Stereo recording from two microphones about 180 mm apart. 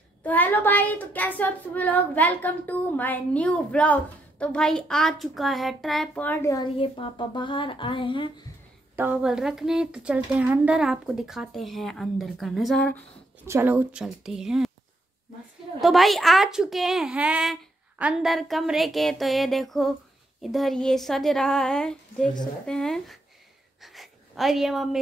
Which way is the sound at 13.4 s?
10° right (ahead or behind).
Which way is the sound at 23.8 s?
Centre (ahead or behind).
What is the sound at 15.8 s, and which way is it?
A woman's voice, centre (ahead or behind).